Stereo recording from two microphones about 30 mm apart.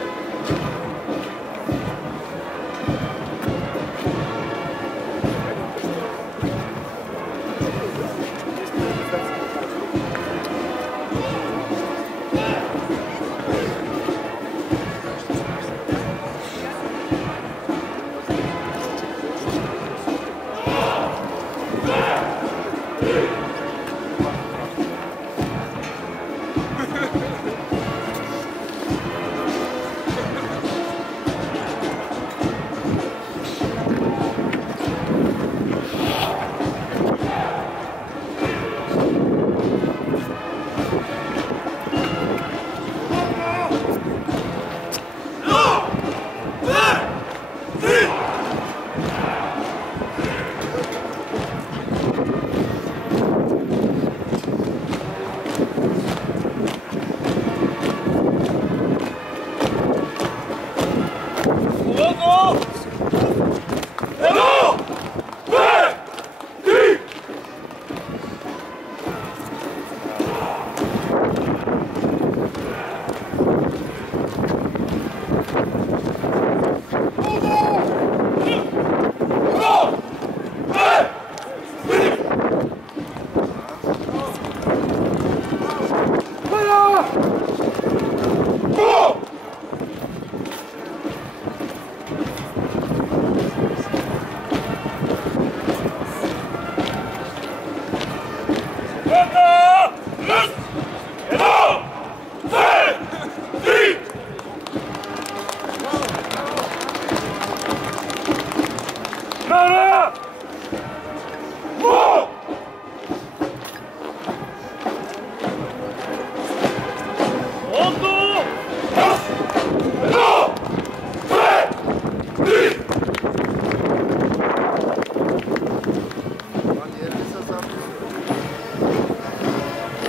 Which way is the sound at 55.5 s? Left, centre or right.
Centre.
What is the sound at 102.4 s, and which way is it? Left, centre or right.
Battle cry, centre.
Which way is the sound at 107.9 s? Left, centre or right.
Centre.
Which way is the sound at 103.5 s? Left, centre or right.
Centre.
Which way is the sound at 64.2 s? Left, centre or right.
Centre.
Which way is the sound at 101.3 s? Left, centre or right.
Centre.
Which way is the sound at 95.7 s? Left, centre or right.
Centre.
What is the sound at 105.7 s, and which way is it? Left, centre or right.
Music, centre.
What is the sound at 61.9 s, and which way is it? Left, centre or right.
Boat, centre.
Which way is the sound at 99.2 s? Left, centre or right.
Centre.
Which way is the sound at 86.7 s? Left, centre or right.
Right.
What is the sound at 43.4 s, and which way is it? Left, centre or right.
Music, centre.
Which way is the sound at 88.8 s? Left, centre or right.
Right.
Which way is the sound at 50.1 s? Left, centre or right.
Centre.